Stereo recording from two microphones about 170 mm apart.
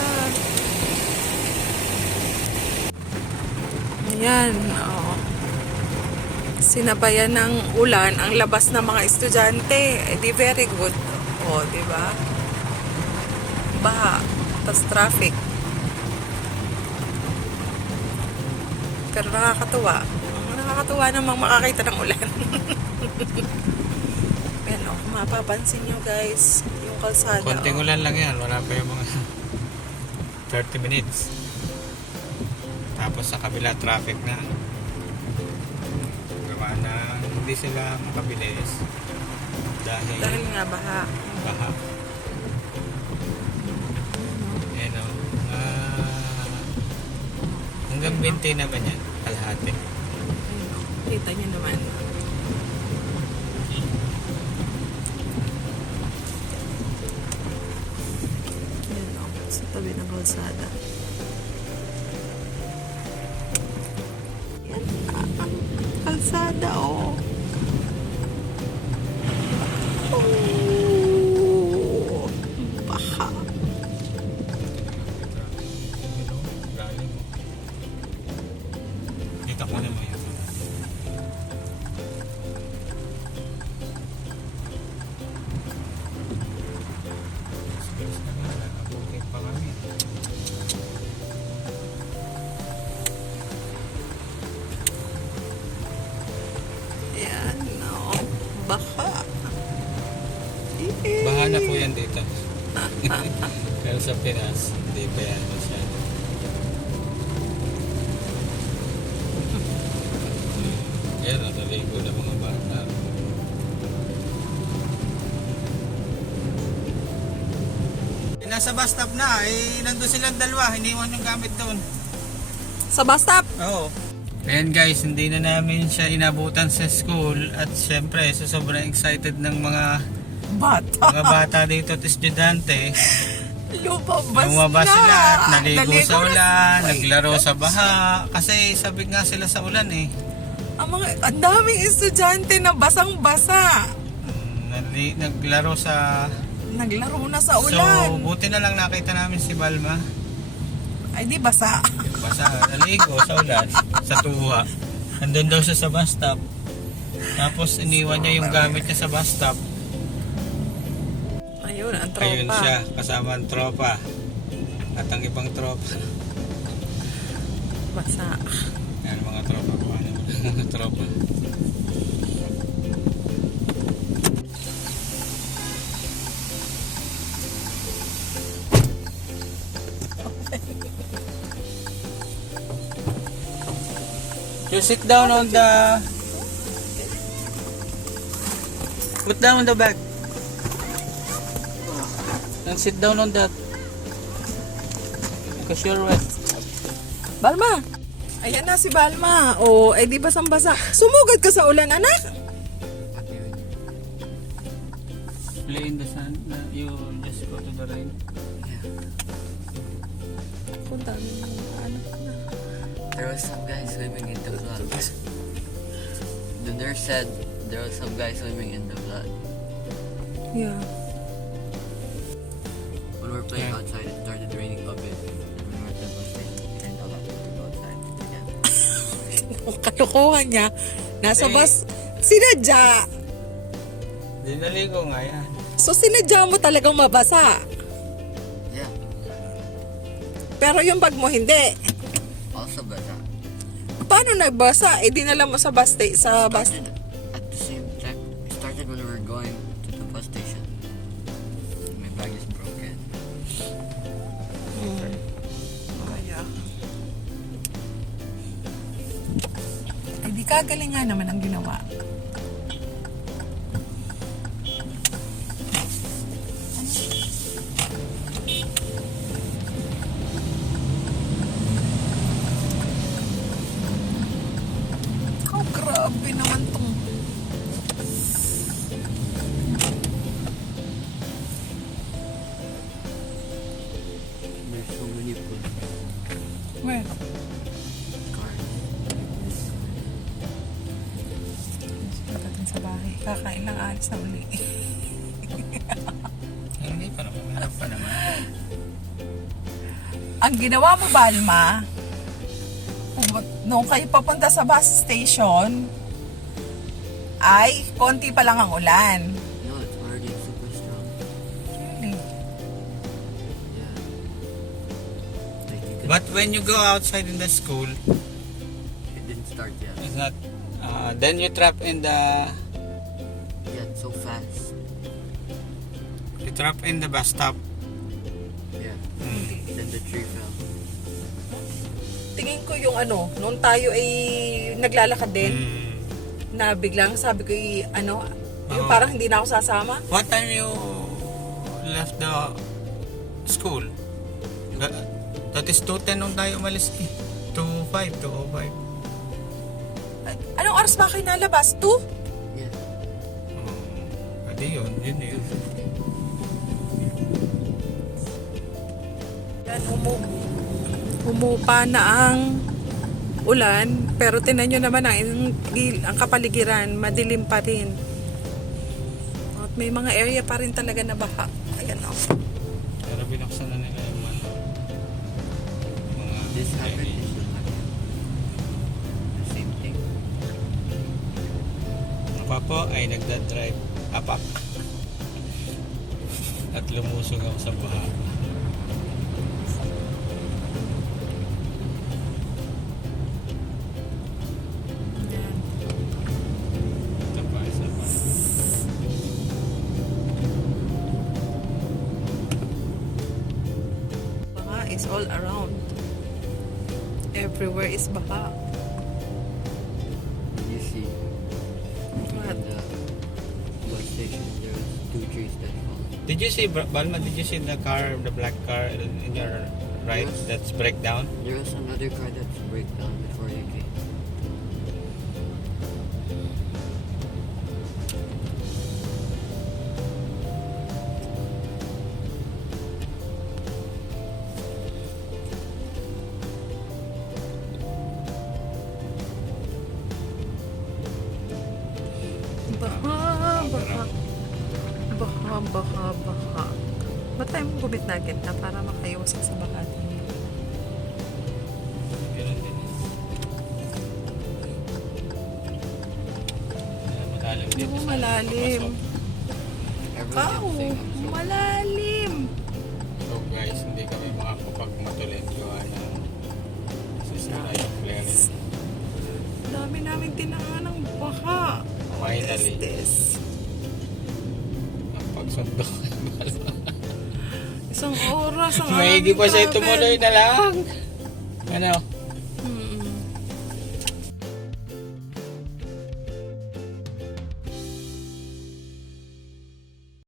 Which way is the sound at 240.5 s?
40° right (ahead or behind).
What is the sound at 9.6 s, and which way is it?
Speech, 5° right (ahead or behind).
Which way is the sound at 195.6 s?
55° right (ahead or behind).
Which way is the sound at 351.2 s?
35° right (ahead or behind).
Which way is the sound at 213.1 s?
15° left (ahead or behind).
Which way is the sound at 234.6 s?
70° left (ahead or behind).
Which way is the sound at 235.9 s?
30° right (ahead or behind).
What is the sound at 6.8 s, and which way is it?
Speech, centre (ahead or behind).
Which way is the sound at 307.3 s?
20° right (ahead or behind).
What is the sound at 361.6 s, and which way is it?
Speech, 15° right (ahead or behind).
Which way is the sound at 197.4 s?
5° left (ahead or behind).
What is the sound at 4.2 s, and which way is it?
Speech, 5° left (ahead or behind).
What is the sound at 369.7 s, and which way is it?
Speech, 15° right (ahead or behind).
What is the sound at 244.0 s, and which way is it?
Speech, 30° right (ahead or behind).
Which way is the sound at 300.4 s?
25° right (ahead or behind).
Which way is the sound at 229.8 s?
55° right (ahead or behind).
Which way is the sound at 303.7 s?
30° right (ahead or behind).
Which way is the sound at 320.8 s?
55° left (ahead or behind).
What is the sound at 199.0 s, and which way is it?
Speech, 30° right (ahead or behind).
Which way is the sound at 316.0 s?
25° left (ahead or behind).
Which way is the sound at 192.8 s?
55° right (ahead or behind).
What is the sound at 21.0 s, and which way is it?
Speech, centre (ahead or behind).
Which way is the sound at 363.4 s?
15° right (ahead or behind).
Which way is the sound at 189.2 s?
60° right (ahead or behind).